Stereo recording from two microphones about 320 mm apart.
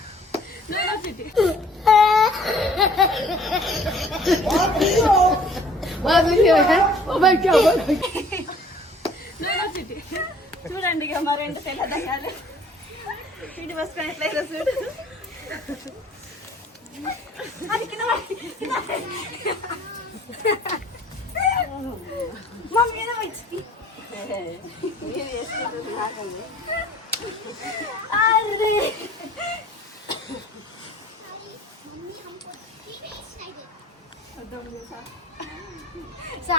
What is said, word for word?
చూడండి మా రెండు తెల్ల దయ్యాలు ఇంటి వస్తుకొని ఎట్లయితే చూడు మా మీద వచ్చి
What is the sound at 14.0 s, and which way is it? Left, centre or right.
A woman's voice, centre.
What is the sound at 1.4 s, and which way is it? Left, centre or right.
Laughter, centre.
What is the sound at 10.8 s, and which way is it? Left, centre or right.
A woman's voice, centre.